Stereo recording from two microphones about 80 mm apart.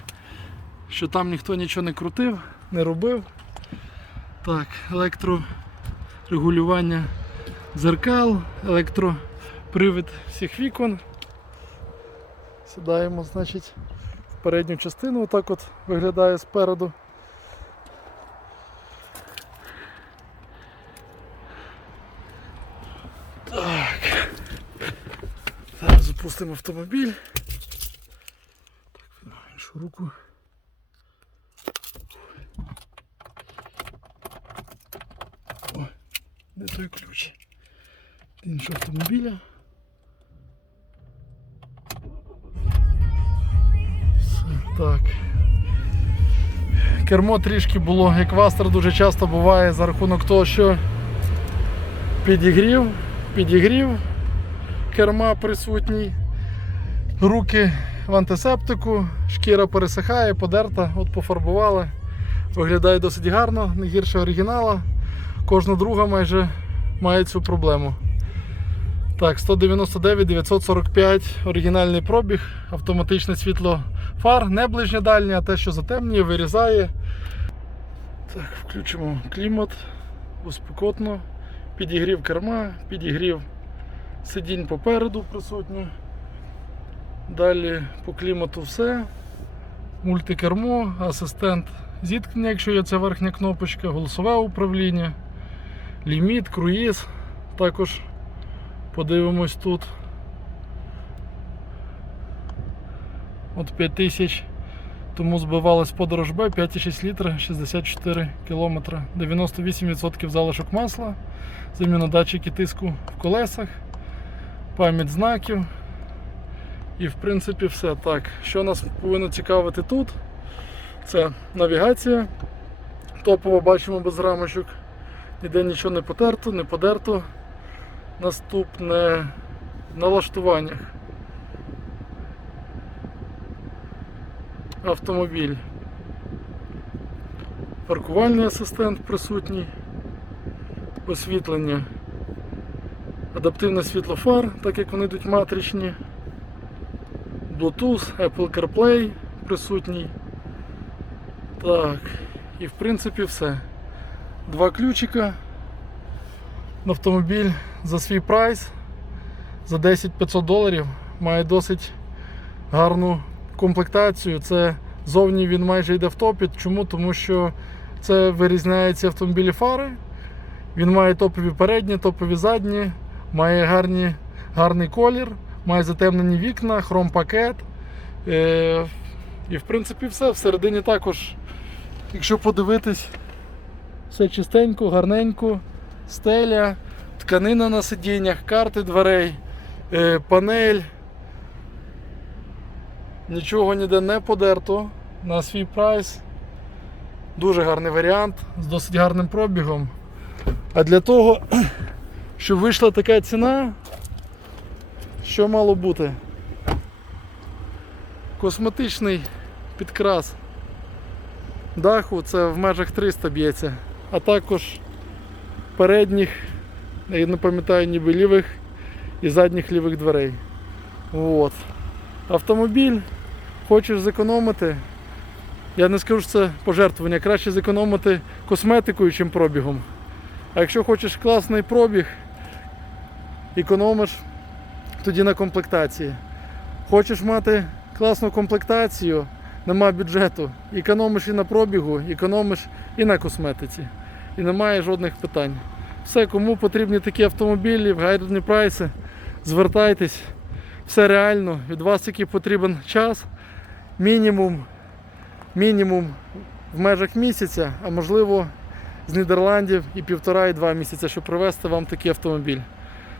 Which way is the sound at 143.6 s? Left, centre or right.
Right.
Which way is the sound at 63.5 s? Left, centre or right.
Right.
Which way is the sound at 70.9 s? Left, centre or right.
Centre.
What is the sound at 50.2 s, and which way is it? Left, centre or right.
Speech, centre.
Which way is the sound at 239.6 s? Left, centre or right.
Right.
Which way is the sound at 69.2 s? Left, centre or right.
Right.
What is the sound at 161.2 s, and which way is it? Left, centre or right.
A man's voice, right.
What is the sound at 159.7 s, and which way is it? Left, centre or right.
Speech, right.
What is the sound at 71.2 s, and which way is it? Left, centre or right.
Speech, centre.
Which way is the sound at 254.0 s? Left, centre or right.
Right.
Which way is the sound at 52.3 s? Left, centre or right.
Left.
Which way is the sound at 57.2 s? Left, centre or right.
Right.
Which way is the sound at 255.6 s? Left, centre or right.
Right.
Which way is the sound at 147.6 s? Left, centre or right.
Right.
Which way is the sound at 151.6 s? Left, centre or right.
Right.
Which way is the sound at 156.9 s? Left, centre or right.
Right.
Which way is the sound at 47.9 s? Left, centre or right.
Centre.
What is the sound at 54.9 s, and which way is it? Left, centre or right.
Speech, centre.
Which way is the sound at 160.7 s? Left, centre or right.
Right.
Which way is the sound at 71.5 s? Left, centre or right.
Centre.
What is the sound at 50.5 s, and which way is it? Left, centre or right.
Speech, centre.